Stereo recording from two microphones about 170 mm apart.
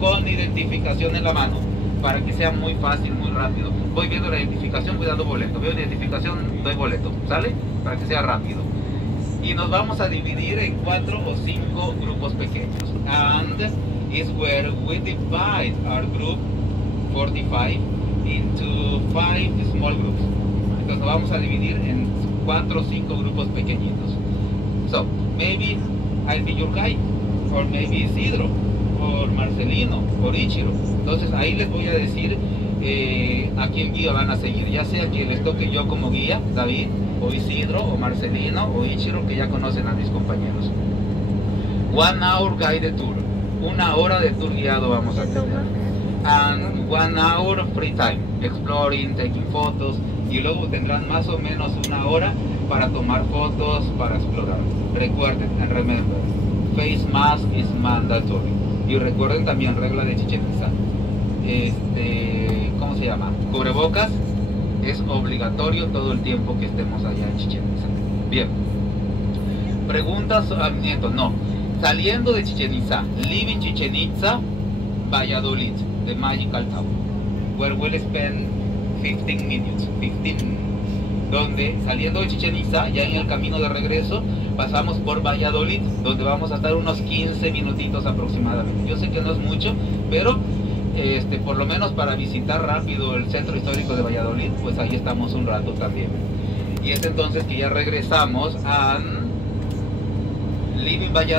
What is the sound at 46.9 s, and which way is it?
Speech, 30° left (ahead or behind).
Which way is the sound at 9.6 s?
20° left (ahead or behind).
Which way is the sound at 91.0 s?
30° left (ahead or behind).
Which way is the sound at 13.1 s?
40° left (ahead or behind).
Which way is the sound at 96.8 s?
40° left (ahead or behind).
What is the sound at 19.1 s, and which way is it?
Speech, 45° left (ahead or behind).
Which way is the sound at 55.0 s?
45° left (ahead or behind).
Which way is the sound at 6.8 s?
15° left (ahead or behind).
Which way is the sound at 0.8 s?
35° left (ahead or behind).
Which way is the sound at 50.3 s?
45° left (ahead or behind).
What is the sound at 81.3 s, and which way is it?
Speech, 40° left (ahead or behind).